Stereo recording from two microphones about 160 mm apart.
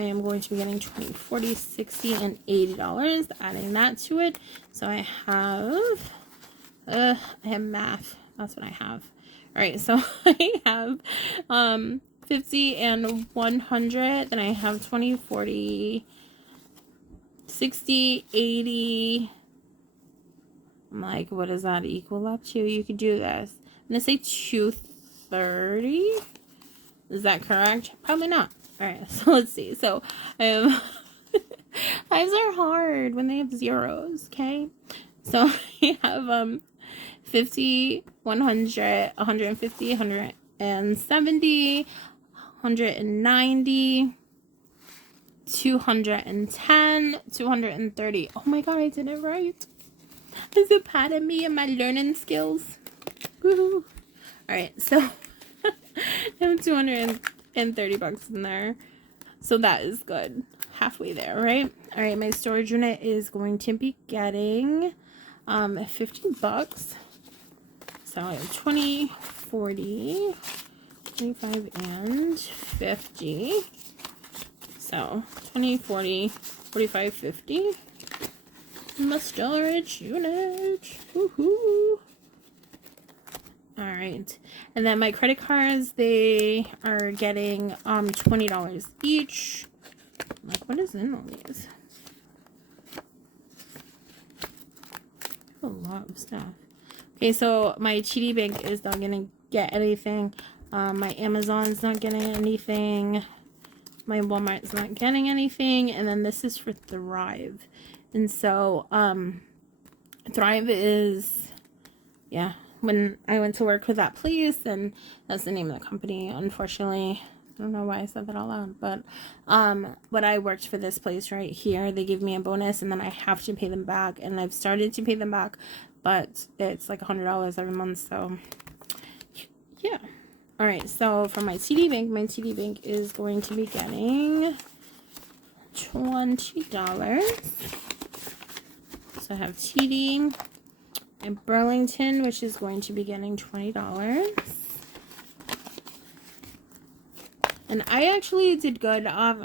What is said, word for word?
I am going to be getting twenty, forty, sixty, and eighty dollars, adding that to it. So I have, uh, I have math. That's what I have. All right, so I have um, fifty and one hundred. Then I have twenty, forty, sixty, eighty. I'm like, what does that equal up to? You could do this. I'm going to say two thirty. Is that correct? Probably not. All right, so let's see. So I have fives are hard when they have zeros, okay? So I have um fifty, one hundred, one hundred fifty, one hundred seventy, one hundred ninety, two hundred ten, two hundred thirty. Oh my god, I did it right. I'm so proud of me and my learning skills. Woohoo. Alright, so I have two hundred thirty bucks in there. So that is good. Halfway there, right? Alright, my storage unit is going to be getting um fifty bucks. So I have twenty, forty, twenty-five, and fifty. So twenty, forty, forty-five, fifty. My storage unit. Woohoo. Alright. And then my credit cards, they are getting um twenty dollars each. Like, what is in all these? A lot of stuff. Okay, so my T D Bank is not gonna get anything. Um, my Amazon's not getting anything. My Walmart's not getting anything. And then this is for Thrive. And so, um, Thrive is, yeah, when I went to work with that place, and that's the name of the company, unfortunately. I don't know why I said that out loud, but um, when I worked for this place right here, they gave me a bonus, and then I have to pay them back, and I've started to pay them back, but it's like one hundred dollars every month, so yeah. All right, so for my T D Bank, my T D Bank is going to be getting twenty dollars. So I have T D and Burlington, which is going to be getting twenty dollars. And I actually did good. Um,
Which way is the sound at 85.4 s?
45° right (ahead or behind).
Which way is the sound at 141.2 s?
40° right (ahead or behind).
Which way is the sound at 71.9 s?
40° right (ahead or behind).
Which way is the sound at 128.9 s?
50° right (ahead or behind).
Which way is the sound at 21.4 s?
40° right (ahead or behind).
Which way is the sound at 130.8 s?
40° right (ahead or behind).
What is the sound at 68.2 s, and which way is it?
Speech, 40° right (ahead or behind).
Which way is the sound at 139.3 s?
40° right (ahead or behind).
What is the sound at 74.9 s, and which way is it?
Speech, 40° right (ahead or behind).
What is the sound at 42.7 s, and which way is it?
Speech, 50° right (ahead or behind).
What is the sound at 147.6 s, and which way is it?
Speech, 45° right (ahead or behind).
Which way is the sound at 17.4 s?
40° right (ahead or behind).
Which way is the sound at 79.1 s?
45° right (ahead or behind).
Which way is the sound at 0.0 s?
45° right (ahead or behind).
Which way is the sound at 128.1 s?
50° right (ahead or behind).